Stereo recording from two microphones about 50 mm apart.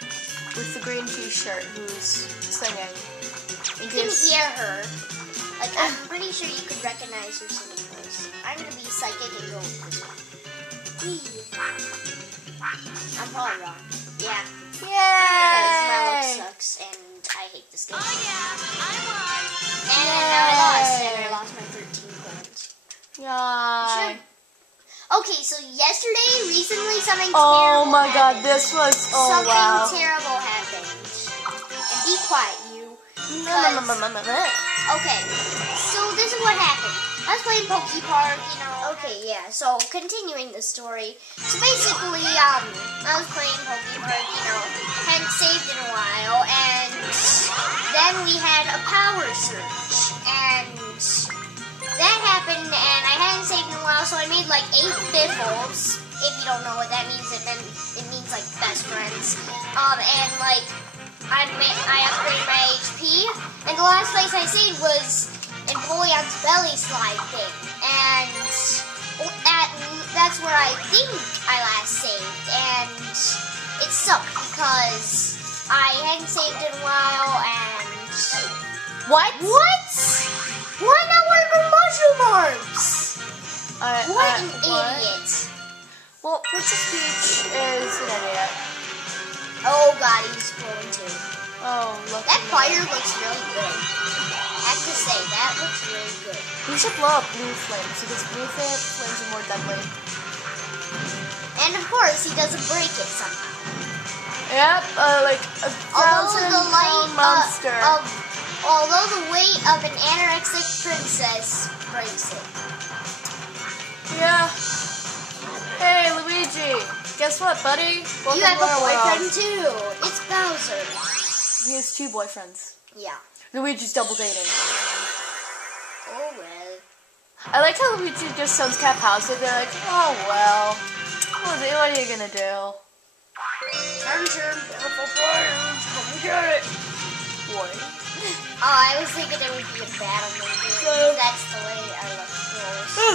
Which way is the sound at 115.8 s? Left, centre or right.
Left.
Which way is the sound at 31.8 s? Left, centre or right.
Centre.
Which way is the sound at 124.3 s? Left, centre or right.
Right.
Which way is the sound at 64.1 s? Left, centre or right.
Right.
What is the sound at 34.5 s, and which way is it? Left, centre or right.
Music, centre.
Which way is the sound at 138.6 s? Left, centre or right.
Right.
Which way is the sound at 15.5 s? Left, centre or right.
Left.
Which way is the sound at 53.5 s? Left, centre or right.
Right.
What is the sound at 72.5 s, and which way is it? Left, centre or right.
Music, right.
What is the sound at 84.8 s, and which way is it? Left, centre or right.
Speech, left.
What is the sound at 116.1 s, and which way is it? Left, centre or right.
Speech, left.